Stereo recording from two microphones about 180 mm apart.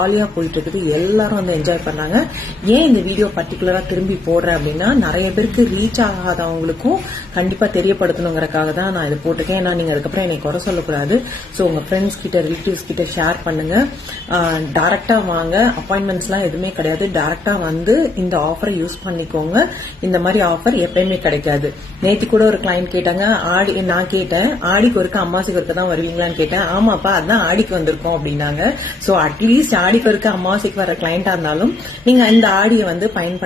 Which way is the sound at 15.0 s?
15° right (ahead or behind).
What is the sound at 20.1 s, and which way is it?
Speech, 20° right (ahead or behind).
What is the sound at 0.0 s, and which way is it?
A woman's voice, 20° right (ahead or behind).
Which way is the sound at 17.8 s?
20° right (ahead or behind).